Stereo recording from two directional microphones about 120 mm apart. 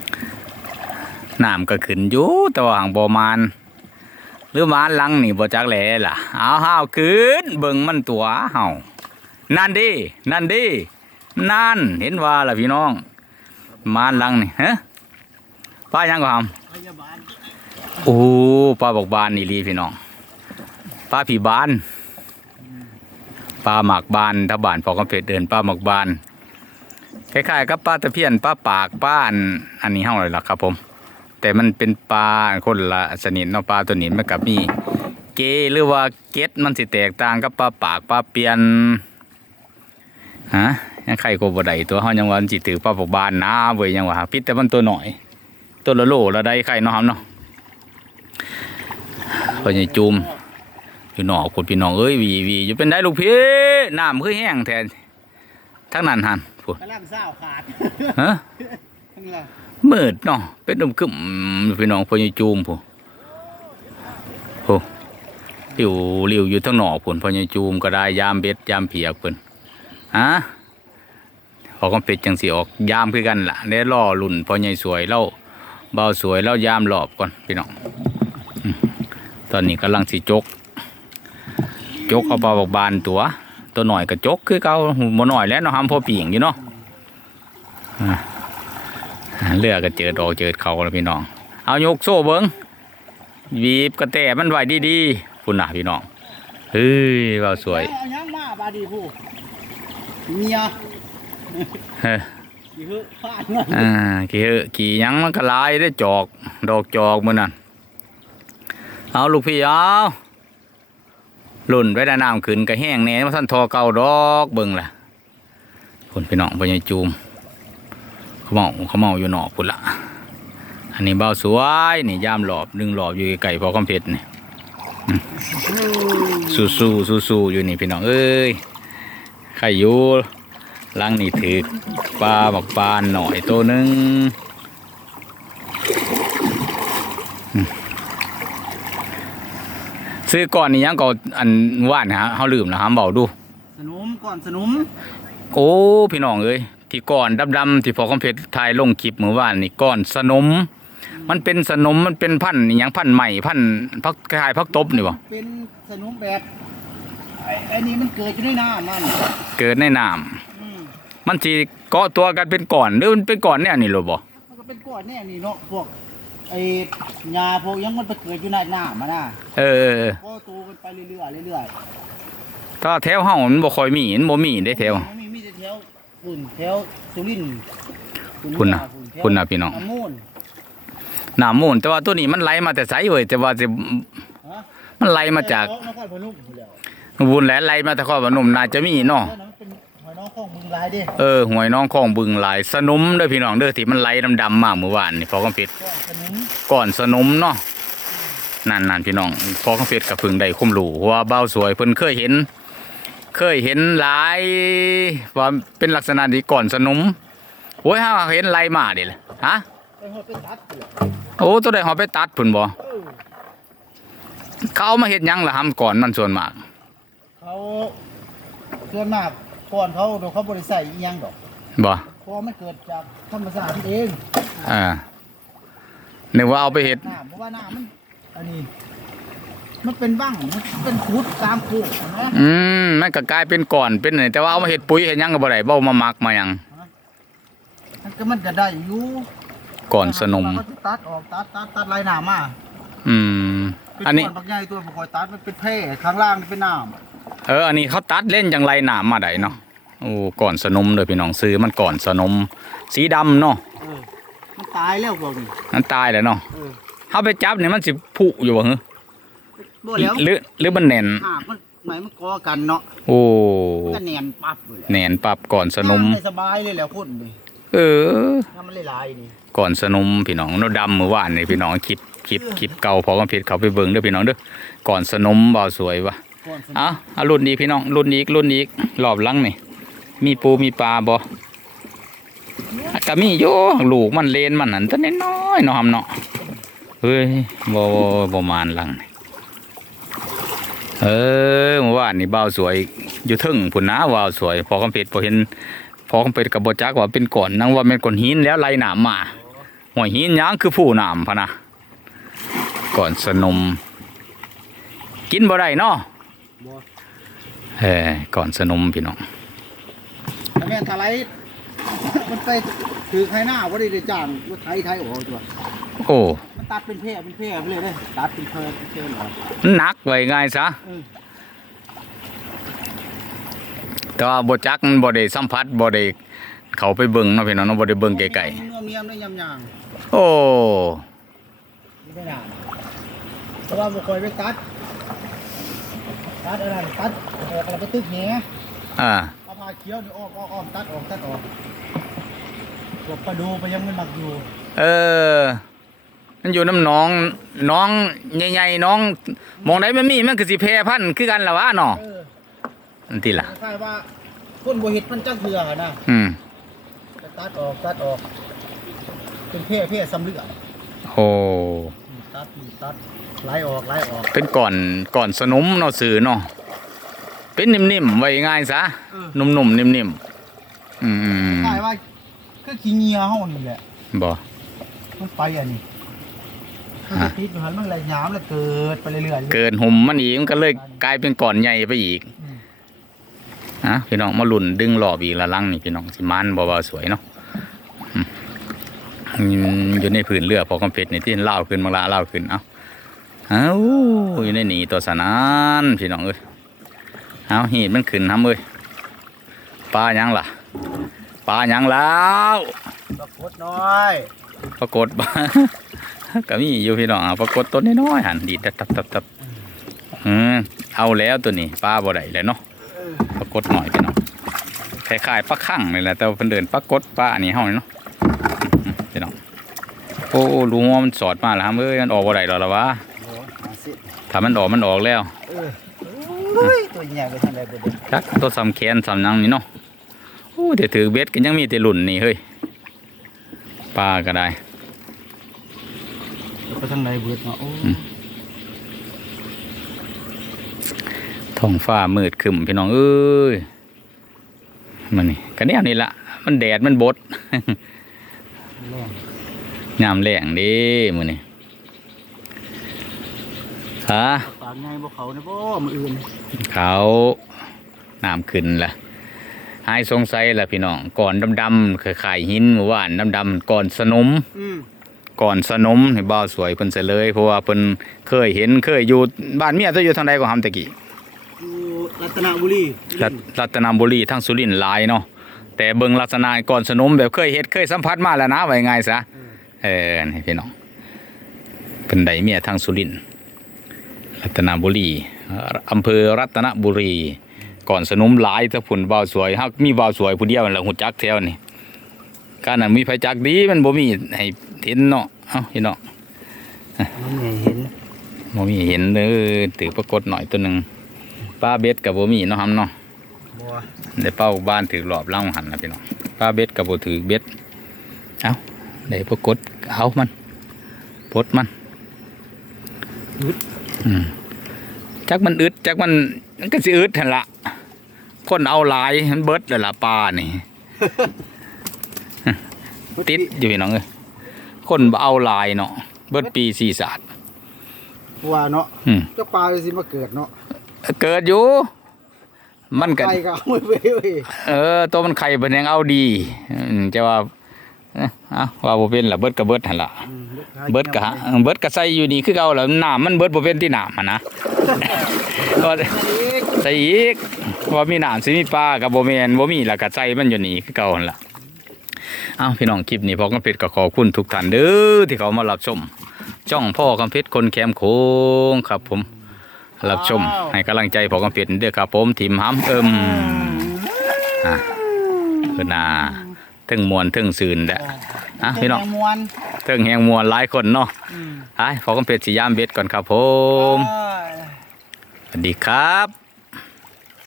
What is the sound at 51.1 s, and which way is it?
Speech, 20° right (ahead or behind).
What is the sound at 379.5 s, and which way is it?
Speech, 35° right (ahead or behind).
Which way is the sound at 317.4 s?
40° right (ahead or behind).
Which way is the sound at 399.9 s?
20° right (ahead or behind).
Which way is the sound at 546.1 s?
55° right (ahead or behind).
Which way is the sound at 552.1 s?
Centre (ahead or behind).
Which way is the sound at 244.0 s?
35° right (ahead or behind).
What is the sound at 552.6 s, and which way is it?
Speech, 10° left (ahead or behind).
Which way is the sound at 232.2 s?
30° right (ahead or behind).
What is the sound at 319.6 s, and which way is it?
Speech, 35° right (ahead or behind).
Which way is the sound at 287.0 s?
5° right (ahead or behind).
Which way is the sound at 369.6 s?
25° right (ahead or behind).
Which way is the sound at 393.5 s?
15° right (ahead or behind).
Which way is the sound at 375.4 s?
50° right (ahead or behind).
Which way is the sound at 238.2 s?
40° right (ahead or behind).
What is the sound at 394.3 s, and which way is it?
Speech, 15° right (ahead or behind).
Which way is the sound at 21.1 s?
25° right (ahead or behind).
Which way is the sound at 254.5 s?
35° right (ahead or behind).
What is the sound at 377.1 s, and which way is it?
Speech, 35° right (ahead or behind).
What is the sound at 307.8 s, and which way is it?
Speech, 20° right (ahead or behind).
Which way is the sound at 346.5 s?
25° right (ahead or behind).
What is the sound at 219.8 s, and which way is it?
Speech, 35° right (ahead or behind).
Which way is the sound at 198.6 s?
20° right (ahead or behind).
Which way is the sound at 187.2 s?
20° right (ahead or behind).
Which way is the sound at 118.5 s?
20° right (ahead or behind).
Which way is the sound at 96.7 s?
5° right (ahead or behind).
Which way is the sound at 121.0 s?
15° right (ahead or behind).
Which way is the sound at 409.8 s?
20° right (ahead or behind).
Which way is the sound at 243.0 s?
35° right (ahead or behind).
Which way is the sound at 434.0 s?
15° right (ahead or behind).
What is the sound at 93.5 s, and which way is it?
Speech, 5° right (ahead or behind).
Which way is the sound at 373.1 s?
35° right (ahead or behind).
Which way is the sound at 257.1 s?
20° right (ahead or behind).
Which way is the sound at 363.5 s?
35° right (ahead or behind).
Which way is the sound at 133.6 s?
15° left (ahead or behind).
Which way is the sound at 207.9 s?
25° right (ahead or behind).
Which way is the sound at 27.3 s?
15° right (ahead or behind).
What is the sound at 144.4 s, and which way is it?
Speech, 25° right (ahead or behind).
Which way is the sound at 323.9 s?
25° right (ahead or behind).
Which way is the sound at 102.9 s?
65° right (ahead or behind).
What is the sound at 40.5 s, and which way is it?
Mechanisms, 25° right (ahead or behind).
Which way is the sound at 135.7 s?
40° right (ahead or behind).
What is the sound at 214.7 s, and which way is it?
Speech, 30° right (ahead or behind).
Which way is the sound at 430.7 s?
15° right (ahead or behind).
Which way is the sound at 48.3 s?
Centre (ahead or behind).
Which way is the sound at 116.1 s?
15° right (ahead or behind).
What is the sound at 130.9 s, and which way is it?
Speech, 10° right (ahead or behind).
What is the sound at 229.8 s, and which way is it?
Speech, 40° right (ahead or behind).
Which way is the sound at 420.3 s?
15° right (ahead or behind).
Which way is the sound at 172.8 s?
20° right (ahead or behind).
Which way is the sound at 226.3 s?
30° right (ahead or behind).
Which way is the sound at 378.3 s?
20° right (ahead or behind).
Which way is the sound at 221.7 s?
30° right (ahead or behind).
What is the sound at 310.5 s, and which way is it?
Speech, 40° right (ahead or behind).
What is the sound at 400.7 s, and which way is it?
Water, 10° right (ahead or behind).